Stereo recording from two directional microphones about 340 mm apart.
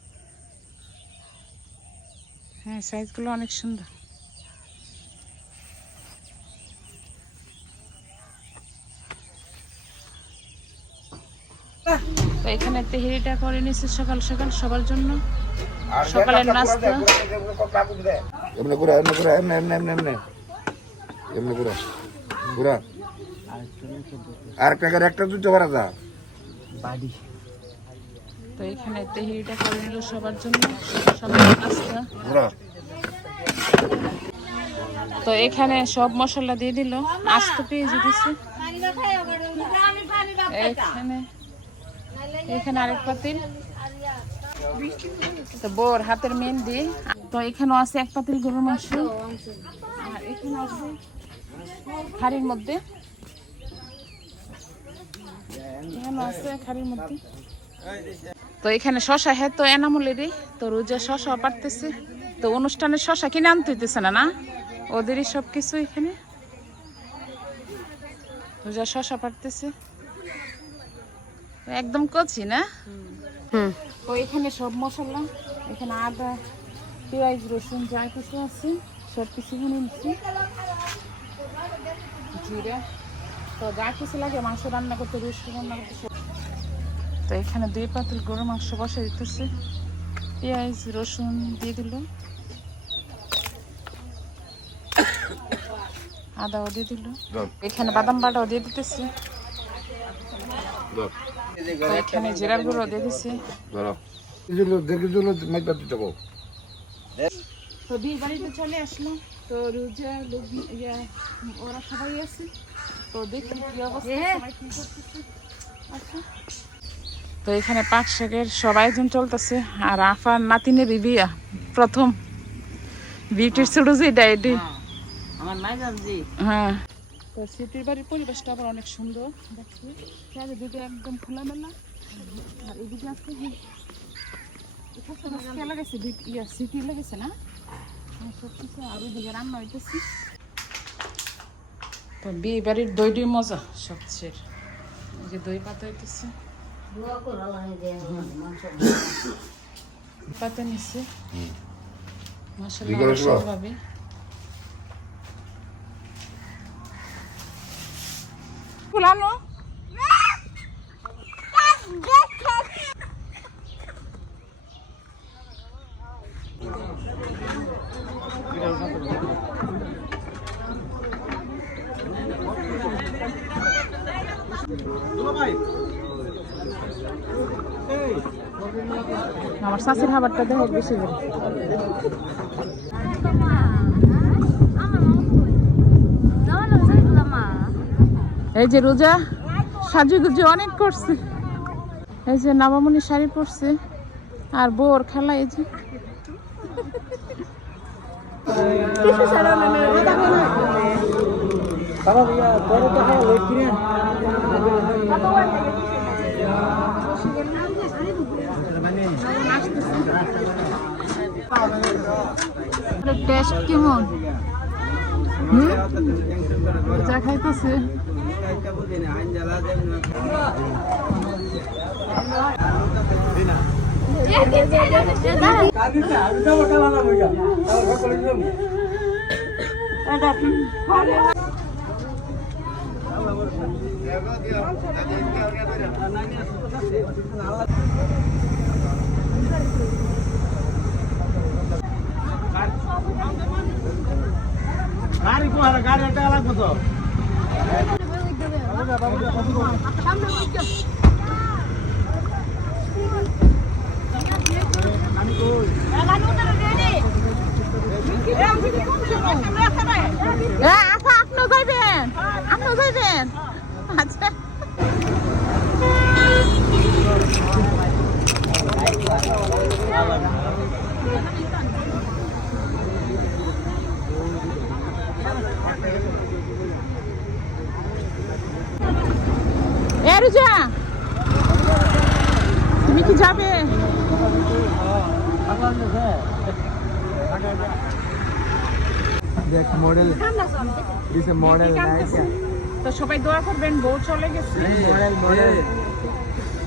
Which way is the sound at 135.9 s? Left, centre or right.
Right.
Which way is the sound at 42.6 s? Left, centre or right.
Centre.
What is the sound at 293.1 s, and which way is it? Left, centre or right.
Speech, centre.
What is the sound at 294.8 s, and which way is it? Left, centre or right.
Speech, left.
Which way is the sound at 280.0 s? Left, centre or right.
Centre.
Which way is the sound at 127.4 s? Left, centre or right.
Left.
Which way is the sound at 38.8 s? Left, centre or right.
Right.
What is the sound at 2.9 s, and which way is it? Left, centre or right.
Speech, centre.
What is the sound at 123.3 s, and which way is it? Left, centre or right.
A woman's voice, centre.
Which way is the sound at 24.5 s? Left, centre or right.
Centre.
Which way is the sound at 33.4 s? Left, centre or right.
Centre.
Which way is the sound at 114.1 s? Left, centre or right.
Centre.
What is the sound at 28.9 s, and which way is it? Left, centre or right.
A woman's voice, centre.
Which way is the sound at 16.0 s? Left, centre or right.
Centre.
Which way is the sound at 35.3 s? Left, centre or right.
Centre.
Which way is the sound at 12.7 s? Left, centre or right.
Centre.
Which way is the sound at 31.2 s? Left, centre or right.
Centre.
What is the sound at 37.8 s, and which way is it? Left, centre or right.
Speech, centre.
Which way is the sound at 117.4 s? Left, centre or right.
Centre.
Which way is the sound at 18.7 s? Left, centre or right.
Centre.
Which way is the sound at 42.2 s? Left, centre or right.
Right.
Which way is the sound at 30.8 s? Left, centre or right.
Centre.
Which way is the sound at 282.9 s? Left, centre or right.
Centre.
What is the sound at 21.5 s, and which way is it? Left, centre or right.
Speech, centre.